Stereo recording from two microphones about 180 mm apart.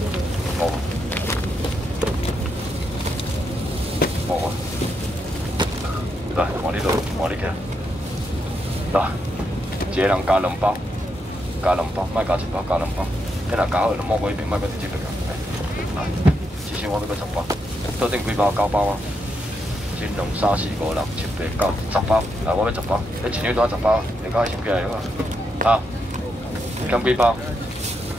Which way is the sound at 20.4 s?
5° right (ahead or behind).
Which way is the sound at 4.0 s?
55° left (ahead or behind).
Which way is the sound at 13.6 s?
5° right (ahead or behind).